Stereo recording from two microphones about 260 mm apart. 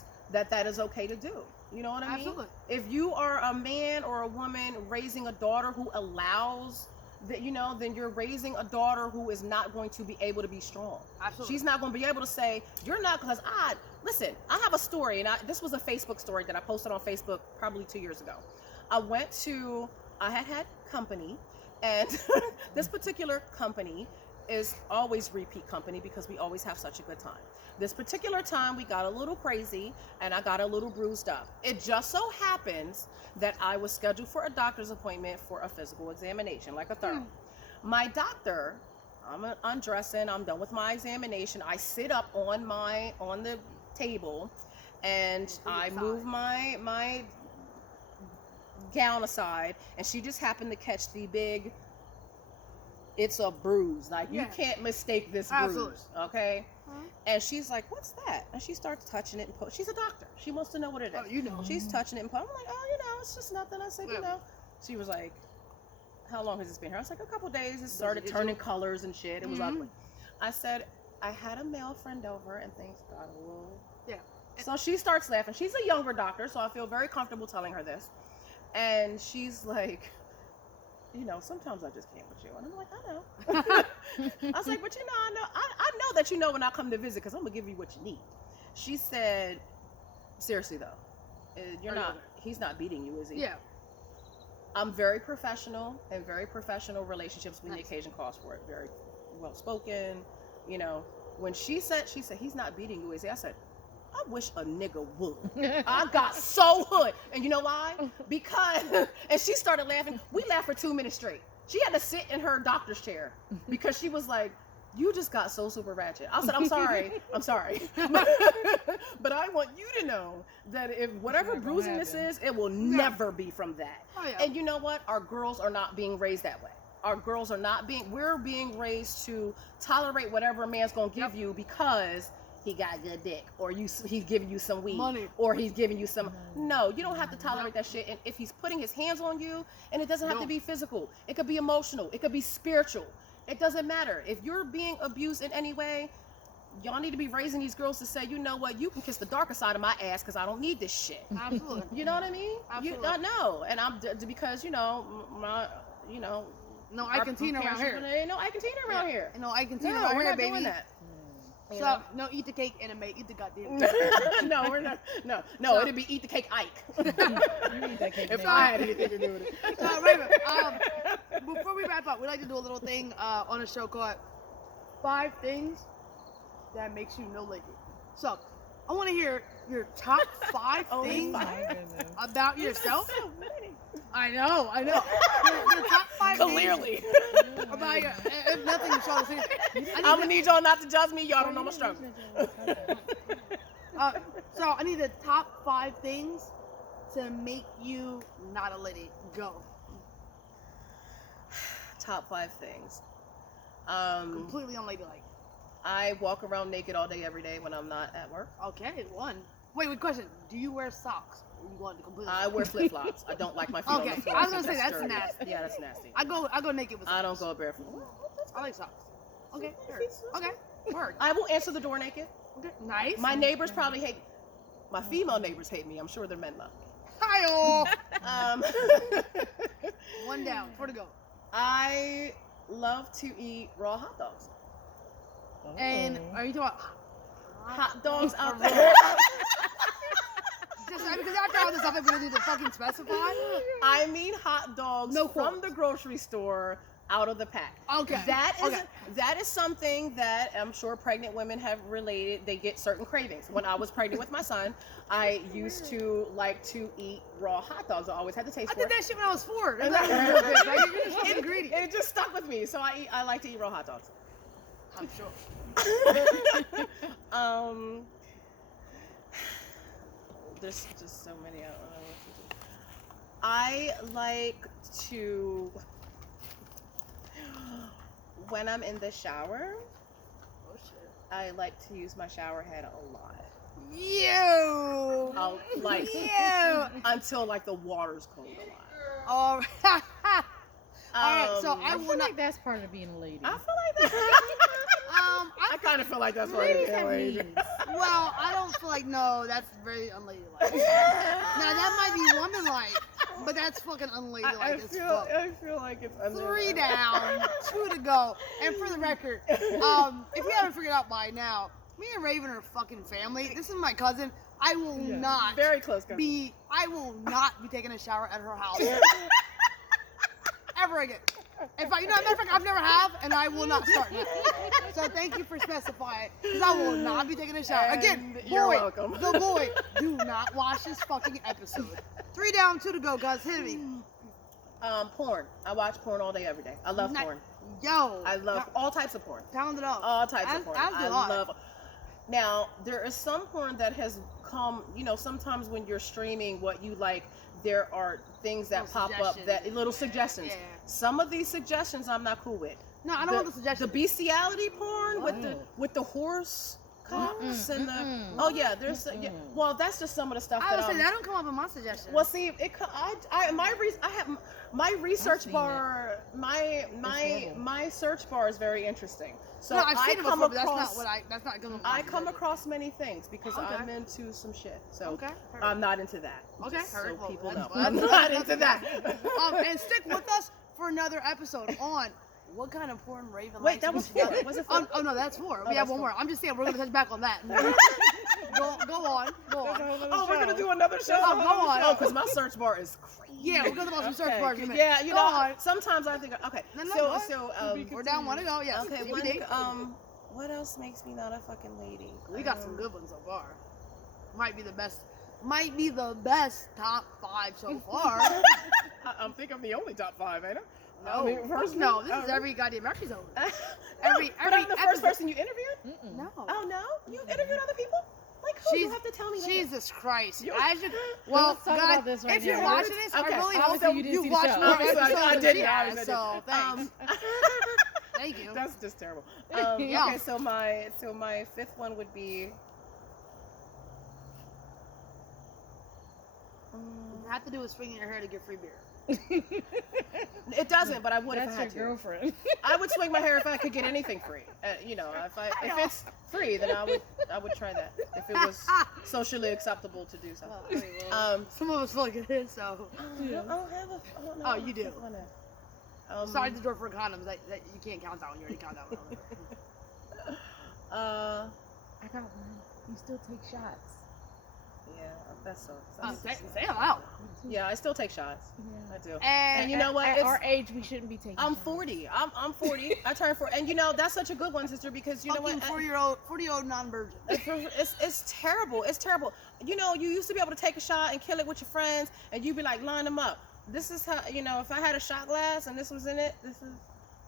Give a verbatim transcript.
that that is okay to do. You know what I mean? Absolutely. If you are a man or a woman raising a daughter who allows that, you know, then you're raising a daughter who is not going to be able to be strong. Absolutely. She's not going to be able to say, you're not, because I, listen, I have a story, and I, this was a Facebook story that I posted on Facebook probably two years ago. I went to, I had had company, and this particular company is always repeat company because we always have such a good time. This particular time we got a little crazy and I got a little bruised up. It just so happens that I was scheduled for a doctor's appointment for a physical examination, like a thorough. Mm. My doctor, I'm undressing, I'm done with my examination. I sit up on my on the table and I move my my gown aside, and she just happened to catch the big, it's a bruise. Like, yeah. You can't mistake this bruise. Absolutely. Okay? Huh? And she's like, what's that? And she starts touching it and po- she's a doctor. She wants to know what it is. Oh, you know. She's touching it and po- I'm like, oh, you know, it's just nothing. I said, yeah. you know. She was like, how long has this been here? I was like, a couple days. It started it turning colors and shit. It was mm-hmm. ugly. I said, I had a male friend over and things got a little... Yeah. So she starts laughing. She's a younger doctor, so I feel very comfortable telling her this. And she's like, you know, sometimes I just can't with you. And I'm like, I know. I was like, but you know, I know, I, I know that you know when I come to visit, because I'm going to give you what you need. She said, seriously though, you're not, he's not beating you, is he? Yeah. I'm very professional, and very professional relationships when nice. The occasion calls for it. Very well spoken, you know. When she said, she said, he's not beating you, is he? I said, I wish a nigga would. I got so hood. And you know why? Because, and she started laughing. We laughed for two minutes straight. She had to sit in her doctor's chair because she was like, you just got so super ratchet. I said, I'm sorry. I'm sorry. But I want you to know that if whatever bruising this is, it will never be from that. Oh, yeah. And you know what? Our girls are not being raised that way. Our girls are not being, we're being raised to tolerate whatever a man's going to give yep. you because he got good dick, or you he's giving you some weed, money, or he's giving you some. No, you don't have to tolerate that shit. And if he's putting his hands on you, and it doesn't have no. to be physical, it could be emotional, it could be spiritual. It doesn't matter. If you're being abused in any way, y'all need to be raising these girls to say, you know what, you can kiss the darker side of my ass because I don't need this shit. Absolutely. You know what I mean? Absolutely. You don't know, and I'm because you know my, you know. No, I can teen around here. No, I can teen around yeah. here. No, I can teen no, around we're here, not baby. Doing that. You so, know? No, eat the cake, anime, eat the goddamn cake. no, we're not. No, no, so, it'd be eat the cake, Ike. You eat that cake, if I had anything to do with it. So, Raven, um, before we wrap up, we like to do a little thing uh, on a show called Five Things That Makes You No Lady. So, I want to hear your top five oh, things about yourself. So I know, I know. Your, your top five Clearly. Things about your, if nothing to show the things. I'm going to need y'all not to judge me. Y'all don't know my struggle. uh, so, I need the top five things to make you not a lady. Go. Top five things. Um, Completely unladylike. I walk around naked all day, every day when I'm not at work. Okay, one. Wait, wait, question. Do you wear socks? Or you want to completely I wear flip-flops. I don't like my feet okay. on the floor. I was going to say, that's, that's nasty. Yeah, that's nasty. I go I go naked with socks. I don't go barefoot. I like socks. Okay, sure. Okay, work. I will answer the door naked. Okay, nice. My neighbors probably hate My female neighbors hate me. I'm sure their men love me. Hi-oh! um, One down. Four to go. I love to eat raw hot dogs. Oh. And are you talking about hot dogs out there? Just because after all this stuff, I'm going to fucking specify. I mean hot dogs no from quotes. The grocery store out of the pack. Okay. That is okay. that is something that I'm sure pregnant women have related. They get certain cravings. When I was pregnant with my son, I used to like to eat raw hot dogs. I always had the taste I for it. I did that shit when I was four. That was real good. Like, you're just it, ingredient. And it just stuck with me. So I eat, I like to eat raw hot dogs. I'm sure. um, there's just so many. I don't know what to do. I like to, when I'm in the shower, oh shit. I like to use my shower head a lot. You! I'll, like, you! Until, like, the water's cold a lot. All right. All right, so I, I feel like that's part of being a lady. I feel like that's um, I, I kind of feel like that's part of being a lady. Well, I don't feel like, no, that's very unladylike. Now, that might be woman-like, but that's fucking unladylike I, I as feel, fuck. I feel like it's unladylike. Three down, two to go. And for the record, um, if you haven't figured out by now, me and Raven are fucking family. This is my cousin. I will yeah, not very close cousin. be. I will not be taking a shower at her house ever again. In fact, you know, as a matter of fact, I've never have, and I will not start now. So thank you for specifying, because I will not be taking a shower and again. You're boy, welcome. The boy, do not watch this fucking episode. Three down, two to go, guys. Hit me. Um, porn. I watch porn all day, every day. I love not, porn. Yo, I love now, all types of porn. Pound it up. All types as, of porn. I love. Now, there is some porn that has come, you know, sometimes when you're streaming what you like, there are things that little pop up, that little suggestions. Yeah. Some of these suggestions I'm not cool with. No, I don't the, want the suggestions. The bestiality porn what? with the with the horse cocks and the mm-mm. oh yeah, there's mm-mm. yeah, well that's just some of the stuff I that I would say that don't come up in my suggestions. Well, see, it I I my re, I have my research bar it. my my my search bar is very interesting. So no, I've seen I it before, across, but that's not what I that's not going I come across many things because okay. I'm into some shit. So okay. I'm not into that. Okay. Just so well, people know. I'm not into that. um, and stick with us for another episode on what kind of porn Raven Wait, likes. Wait, that was four. Was it four? Oh, oh no, that's four. Oh, we have one four. more. I'm just saying we're gonna touch back on that. go go on. Go on. Oh, we're gonna do another show. Oh, go on. Oh, because my search bar is crazy. Yeah, we're gonna go some search okay. bars in a minute. Yeah, you go know, on. Sometimes I think okay. No, no, so so um, we're down one to go. Yes. Okay. One, um, what else makes me not a fucking lady? We got um, some good ones so far. Might be the best. Might be the best top five so far. I, I think I'm the only top five, ain't I? No, I mean, first no. This oh, is every goddamn episode. Every every. But I'm the episode. first person you interviewed. Mm-mm. No. Oh no, you interviewed other people. Like who? You have to tell me. Jesus that. Christ! You're, I should. Well, God, this right if you're now. watching this, okay. I really hope you, you watch more episodes. I didn't. Yeah, I so thanks. Um, Thank you. That's just terrible. Um, yeah. Okay, so my so my fifth one would be. Um, you have to do with swinging your hair to get free beer. It doesn't, but I would That's if I had your to. girlfriend. I would swing my hair if I could get anything free. Uh, you know, if I if it's free, then I would I would try that if it was socially acceptable to do so. Well, well, um, some of us feel like it is, so. Yeah. I don't have a. I don't know. Oh, you do. Um, Sorry, the door for condoms. That, that you can't count that one. You already count that one. uh, I got one. You still take shots. Yeah, that's so. That's uh, say, say them out. Yeah, I still take shots. Yeah. I do. And, and you know what? At it's, our age, we shouldn't be taking. I'm shots. forty. I'm I'm forty. I turned forty, and you know that's such a good one, sister, because you Fucking know what? Forty-year-old, forty-year-old non-virgin. It's it's terrible. It's terrible. You know, you used to be able to take a shot and kill it with your friends, and you'd be like, line them up. This is how you know. If I had a shot glass and this was in it, this is.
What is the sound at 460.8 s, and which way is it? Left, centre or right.
Speech, centre.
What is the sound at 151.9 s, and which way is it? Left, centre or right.
A woman's voice, centre.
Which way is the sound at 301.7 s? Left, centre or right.
Centre.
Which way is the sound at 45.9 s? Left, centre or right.
Centre.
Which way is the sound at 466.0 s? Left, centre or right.
Centre.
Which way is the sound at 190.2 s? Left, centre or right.
Centre.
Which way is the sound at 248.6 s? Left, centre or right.
Centre.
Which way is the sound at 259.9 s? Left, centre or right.
Centre.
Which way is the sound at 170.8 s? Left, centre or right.
Centre.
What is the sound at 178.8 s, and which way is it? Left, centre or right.
A man's voice, centre.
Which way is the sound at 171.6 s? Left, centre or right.
Centre.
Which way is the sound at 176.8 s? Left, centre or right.
Centre.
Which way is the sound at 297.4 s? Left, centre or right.
Centre.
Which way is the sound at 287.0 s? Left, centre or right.
Centre.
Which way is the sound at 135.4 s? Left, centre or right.
Centre.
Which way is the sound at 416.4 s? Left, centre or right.
Centre.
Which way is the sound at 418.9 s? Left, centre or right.
Centre.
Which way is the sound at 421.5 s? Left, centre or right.
Right.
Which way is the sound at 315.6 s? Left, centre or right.
Centre.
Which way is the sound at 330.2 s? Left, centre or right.
Centre.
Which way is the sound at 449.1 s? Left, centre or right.
Centre.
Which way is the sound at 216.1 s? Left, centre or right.
Centre.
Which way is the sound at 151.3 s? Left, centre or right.
Centre.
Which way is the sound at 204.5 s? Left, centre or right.
Centre.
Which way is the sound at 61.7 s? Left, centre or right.
Centre.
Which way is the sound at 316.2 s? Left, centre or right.
Centre.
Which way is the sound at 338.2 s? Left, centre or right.
Centre.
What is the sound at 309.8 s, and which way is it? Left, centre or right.
Speech, centre.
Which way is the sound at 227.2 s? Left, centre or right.
Centre.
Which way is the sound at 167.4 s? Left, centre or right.
Centre.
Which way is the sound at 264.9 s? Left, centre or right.
Centre.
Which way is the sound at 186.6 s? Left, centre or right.
Centre.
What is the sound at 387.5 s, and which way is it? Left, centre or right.
Speech, centre.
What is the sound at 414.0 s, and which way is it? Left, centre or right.
A man's voice, centre.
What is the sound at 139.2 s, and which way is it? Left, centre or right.
A woman's voice, centre.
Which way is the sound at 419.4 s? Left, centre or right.
Centre.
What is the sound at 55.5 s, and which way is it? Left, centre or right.
Speech, centre.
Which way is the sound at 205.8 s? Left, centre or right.
Centre.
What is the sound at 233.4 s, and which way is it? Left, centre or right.
Speech, left.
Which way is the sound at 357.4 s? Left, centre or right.
Right.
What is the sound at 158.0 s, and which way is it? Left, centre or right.
A woman's voice, centre.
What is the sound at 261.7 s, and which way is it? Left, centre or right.
A woman's voice, centre.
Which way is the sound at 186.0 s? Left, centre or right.
Centre.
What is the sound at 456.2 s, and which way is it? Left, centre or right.
A man's voice, centre.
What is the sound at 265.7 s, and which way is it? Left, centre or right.
A woman's voice, centre.